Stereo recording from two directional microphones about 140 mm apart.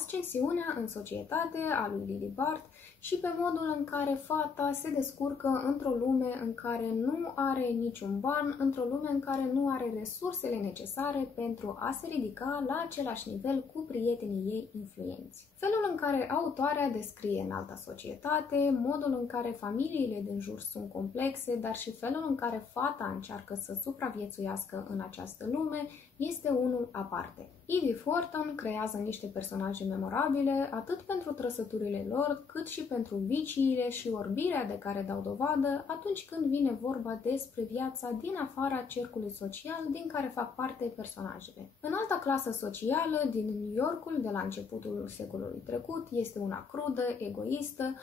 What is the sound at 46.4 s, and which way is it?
A woman's voice, 15° left (ahead or behind).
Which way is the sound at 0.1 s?
15° left (ahead or behind).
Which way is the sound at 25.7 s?
15° left (ahead or behind).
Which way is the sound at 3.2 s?
15° left (ahead or behind).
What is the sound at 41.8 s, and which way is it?
A woman's voice, 15° left (ahead or behind).